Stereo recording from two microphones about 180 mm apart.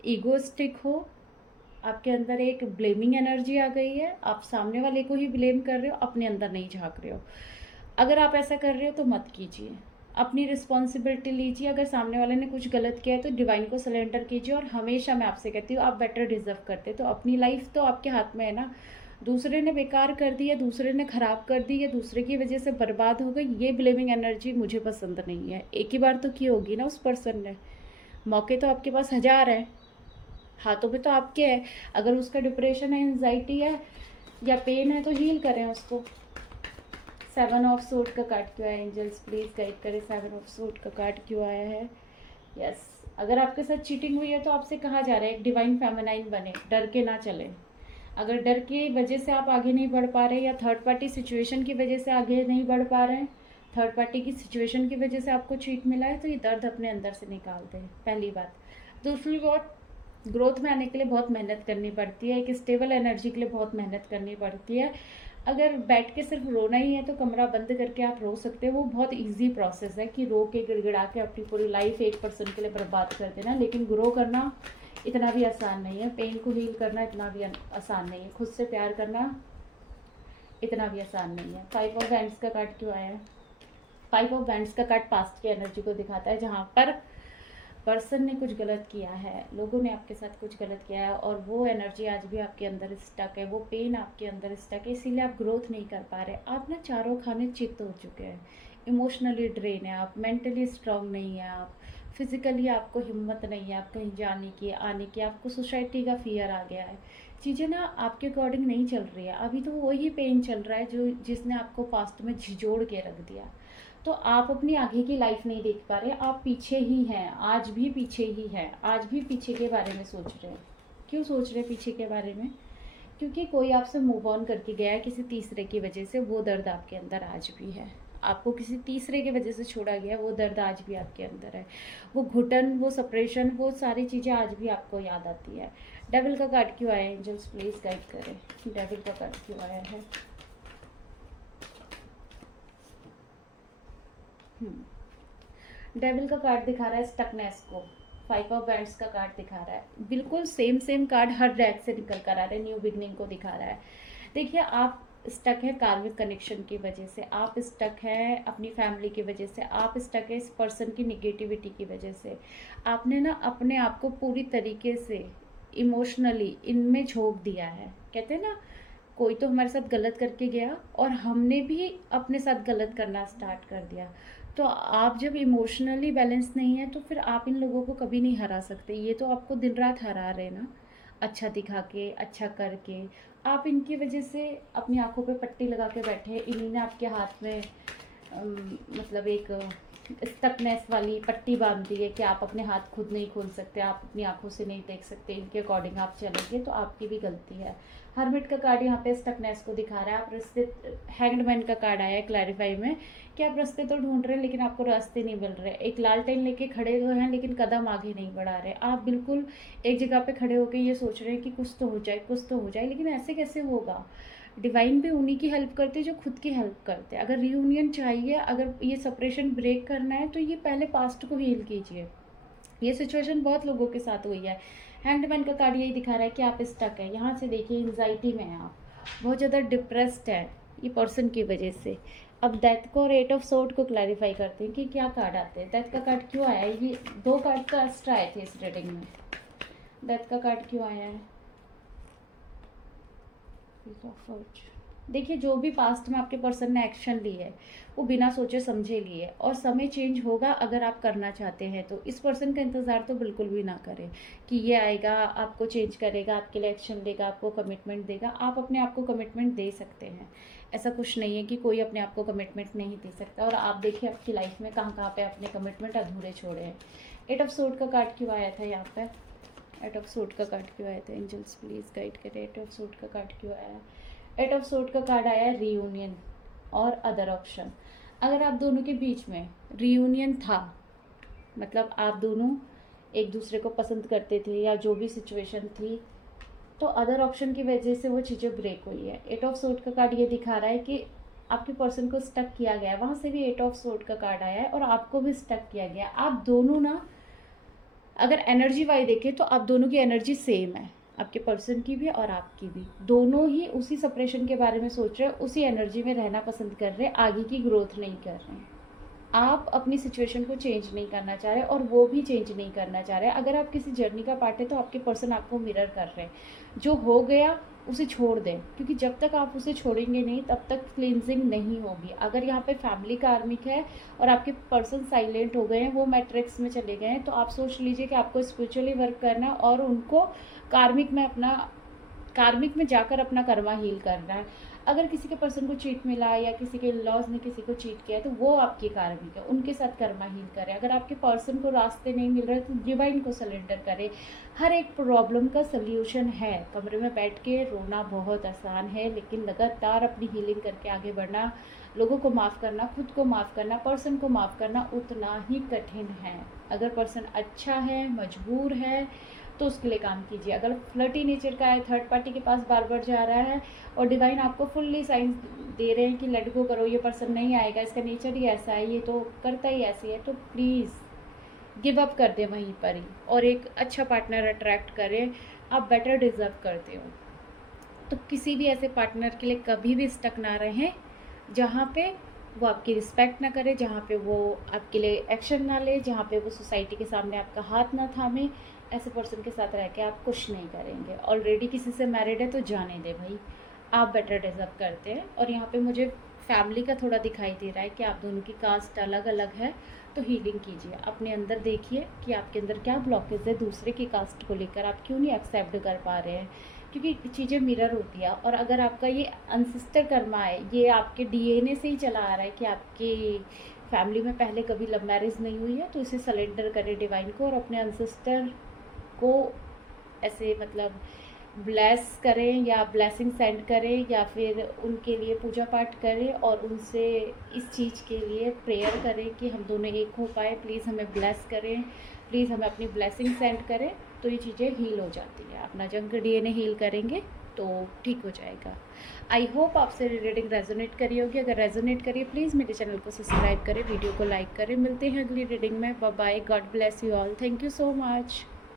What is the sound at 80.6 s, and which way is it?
A woman's voice, 50° right (ahead or behind).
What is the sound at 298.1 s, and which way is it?
A woman's voice, 55° right (ahead or behind).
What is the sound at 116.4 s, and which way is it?
A woman's voice, 50° right (ahead or behind).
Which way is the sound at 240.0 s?
55° right (ahead or behind).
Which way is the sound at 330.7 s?
50° right (ahead or behind).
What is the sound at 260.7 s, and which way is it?
A woman's voice, 55° right (ahead or behind).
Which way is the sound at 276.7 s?
50° right (ahead or behind).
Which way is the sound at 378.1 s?
55° right (ahead or behind).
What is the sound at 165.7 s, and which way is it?
A woman's voice, 55° right (ahead or behind).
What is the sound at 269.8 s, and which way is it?
A woman's voice, 55° right (ahead or behind).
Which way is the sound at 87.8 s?
55° right (ahead or behind).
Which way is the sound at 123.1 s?
50° right (ahead or behind).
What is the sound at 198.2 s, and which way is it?
A woman's voice, 50° right (ahead or behind).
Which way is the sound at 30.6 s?
50° right (ahead or behind).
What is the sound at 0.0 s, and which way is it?
A woman's voice, 55° right (ahead or behind).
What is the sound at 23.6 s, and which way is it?
A woman's voice, 50° right (ahead or behind).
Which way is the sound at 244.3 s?
40° right (ahead or behind).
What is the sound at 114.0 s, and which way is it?
A woman's voice, 60° right (ahead or behind).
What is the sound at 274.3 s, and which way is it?
A woman's voice, 45° right (ahead or behind).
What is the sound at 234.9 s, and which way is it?
A woman's voice, 60° right (ahead or behind).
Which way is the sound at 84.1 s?
50° right (ahead or behind).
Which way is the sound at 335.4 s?
50° right (ahead or behind).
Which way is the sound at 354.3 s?
50° right (ahead or behind).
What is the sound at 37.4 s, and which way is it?
A woman's voice, 45° right (ahead or behind).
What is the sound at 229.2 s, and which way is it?
A woman's voice, 50° right (ahead or behind).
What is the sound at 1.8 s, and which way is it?
A woman's voice, 55° right (ahead or behind).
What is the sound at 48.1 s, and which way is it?
A woman's voice, 60° right (ahead or behind).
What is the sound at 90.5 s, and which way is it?
Speech, 55° right (ahead or behind).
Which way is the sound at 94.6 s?
55° right (ahead or behind).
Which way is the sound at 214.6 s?
55° right (ahead or behind).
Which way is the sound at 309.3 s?
50° right (ahead or behind).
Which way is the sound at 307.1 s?
50° right (ahead or behind).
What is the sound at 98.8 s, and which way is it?
A woman's voice, 55° right (ahead or behind).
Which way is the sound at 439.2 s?
55° right (ahead or behind).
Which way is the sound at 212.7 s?
55° right (ahead or behind).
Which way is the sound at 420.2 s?
50° right (ahead or behind).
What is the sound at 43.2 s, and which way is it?
A woman's voice, 45° right (ahead or behind).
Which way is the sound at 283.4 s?
45° right (ahead or behind).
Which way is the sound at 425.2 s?
50° right (ahead or behind).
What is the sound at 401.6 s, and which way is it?
A woman's voice, 55° right (ahead or behind).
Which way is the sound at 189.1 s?
50° right (ahead or behind).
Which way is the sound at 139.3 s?
30° right (ahead or behind).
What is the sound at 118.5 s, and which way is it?
A woman's voice, 60° right (ahead or behind).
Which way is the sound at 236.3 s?
50° right (ahead or behind).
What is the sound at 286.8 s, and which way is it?
A woman's voice, 40° right (ahead or behind).